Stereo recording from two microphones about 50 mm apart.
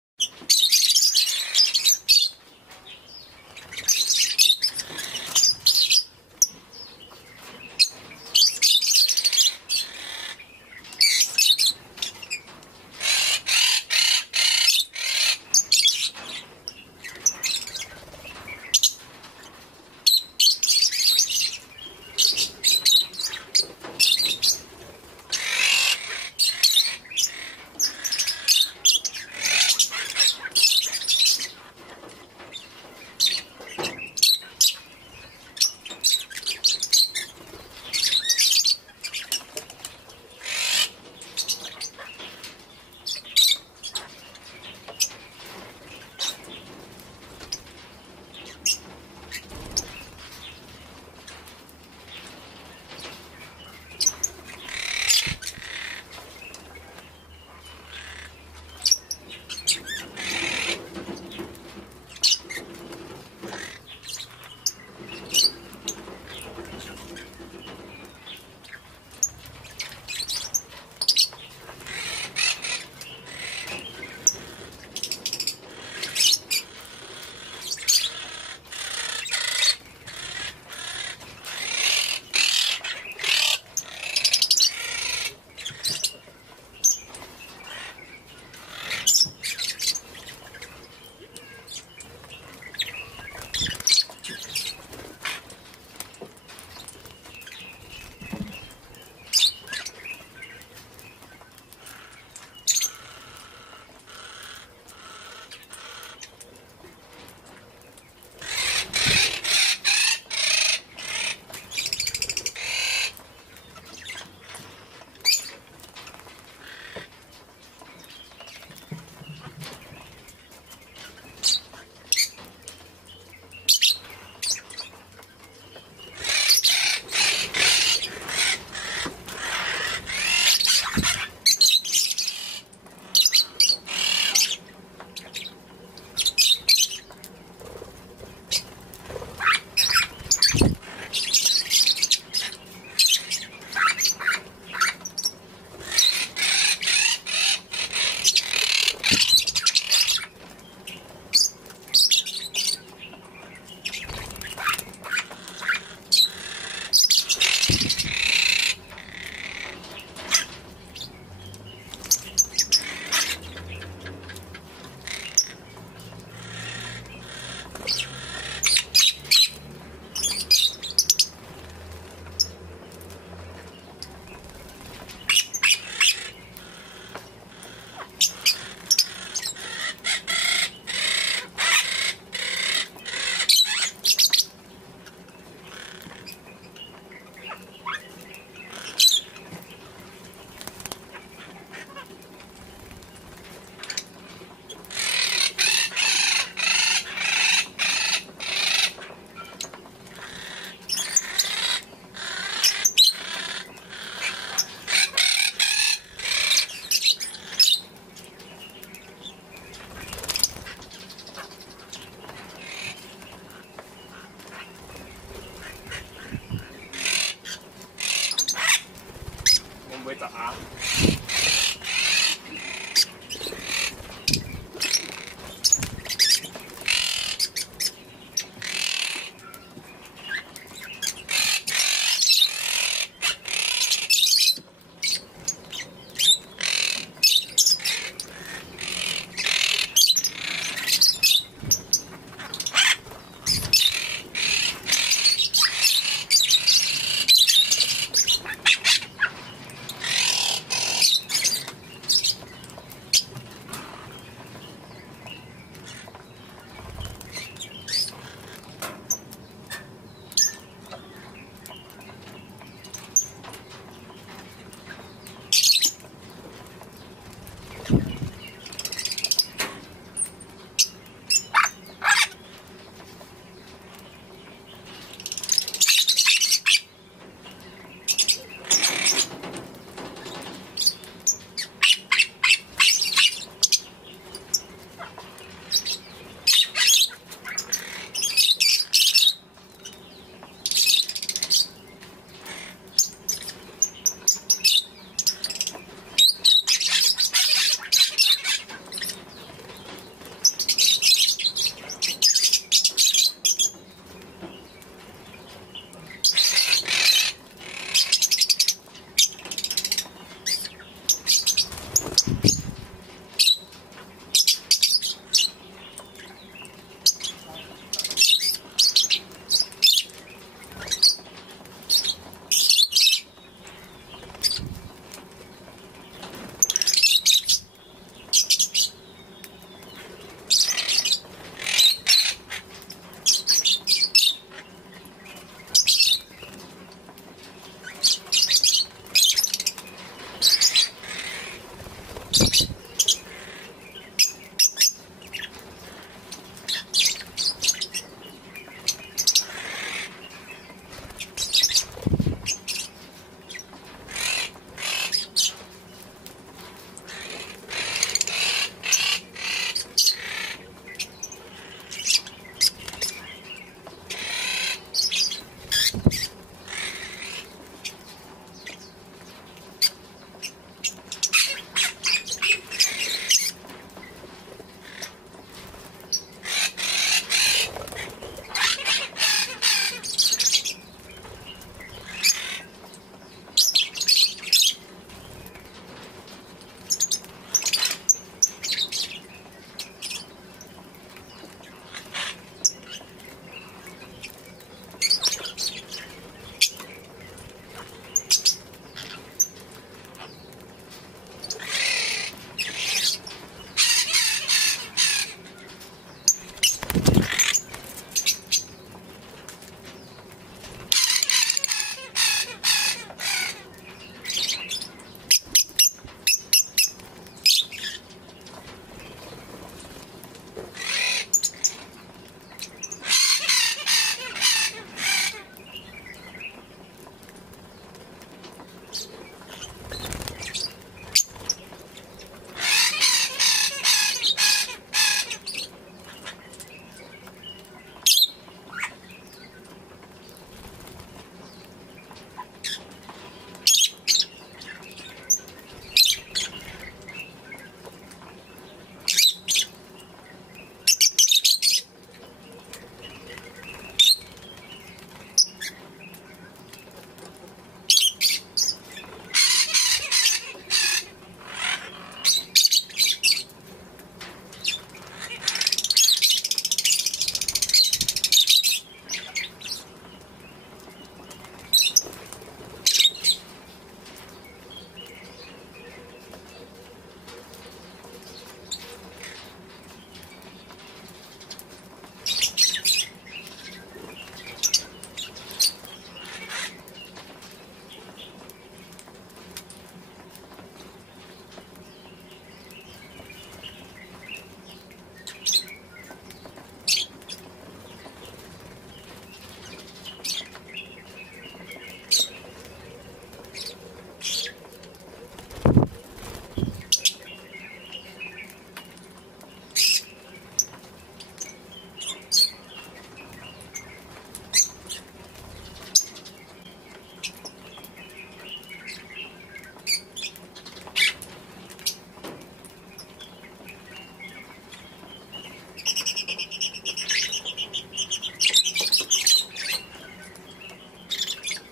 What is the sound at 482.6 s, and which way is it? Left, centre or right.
Bird, right.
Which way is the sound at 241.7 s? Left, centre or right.
Right.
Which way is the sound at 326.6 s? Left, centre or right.
Centre.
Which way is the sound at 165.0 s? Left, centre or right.
Right.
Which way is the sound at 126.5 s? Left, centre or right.
Right.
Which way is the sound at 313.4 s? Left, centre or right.
Centre.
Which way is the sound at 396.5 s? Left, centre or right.
Centre.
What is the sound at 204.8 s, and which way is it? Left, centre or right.
Chicken, right.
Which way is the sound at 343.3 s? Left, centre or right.
Right.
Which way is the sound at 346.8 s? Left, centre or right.
Centre.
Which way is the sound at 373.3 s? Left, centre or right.
Centre.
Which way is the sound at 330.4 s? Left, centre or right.
Centre.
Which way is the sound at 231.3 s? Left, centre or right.
Right.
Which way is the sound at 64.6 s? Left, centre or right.
Centre.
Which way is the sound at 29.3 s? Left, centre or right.
Right.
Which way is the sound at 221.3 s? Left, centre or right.
Right.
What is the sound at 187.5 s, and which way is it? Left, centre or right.
Fowl, right.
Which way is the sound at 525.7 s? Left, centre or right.
Centre.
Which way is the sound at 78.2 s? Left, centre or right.
Right.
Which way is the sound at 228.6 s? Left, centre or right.
Centre.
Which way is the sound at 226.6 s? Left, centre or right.
Centre.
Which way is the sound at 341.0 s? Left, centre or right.
Right.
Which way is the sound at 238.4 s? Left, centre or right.
Right.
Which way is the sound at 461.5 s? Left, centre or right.
Right.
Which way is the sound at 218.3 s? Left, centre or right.
Centre.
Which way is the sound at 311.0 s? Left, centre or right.
Right.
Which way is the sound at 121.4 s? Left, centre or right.
Centre.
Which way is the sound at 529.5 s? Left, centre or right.
Centre.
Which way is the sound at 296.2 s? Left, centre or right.
Centre.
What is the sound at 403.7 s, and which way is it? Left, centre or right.
Chicken, right.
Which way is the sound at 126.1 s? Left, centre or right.
Right.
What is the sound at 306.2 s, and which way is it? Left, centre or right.
Bird, right.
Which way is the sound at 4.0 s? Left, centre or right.
Centre.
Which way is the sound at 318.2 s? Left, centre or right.
Centre.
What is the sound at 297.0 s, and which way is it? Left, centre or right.
Bird, right.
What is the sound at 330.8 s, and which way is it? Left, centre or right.
Bird, right.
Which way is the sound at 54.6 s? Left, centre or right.
Right.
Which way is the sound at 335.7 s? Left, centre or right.
Centre.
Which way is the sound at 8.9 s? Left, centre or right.
Right.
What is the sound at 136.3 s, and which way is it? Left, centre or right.
Bird, centre.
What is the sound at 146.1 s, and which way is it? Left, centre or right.
Printer, right.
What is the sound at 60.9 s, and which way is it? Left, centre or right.
Rodents, centre.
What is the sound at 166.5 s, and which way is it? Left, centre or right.
Rodents, right.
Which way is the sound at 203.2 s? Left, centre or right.
Right.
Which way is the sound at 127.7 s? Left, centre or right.
Right.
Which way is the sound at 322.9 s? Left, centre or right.
Centre.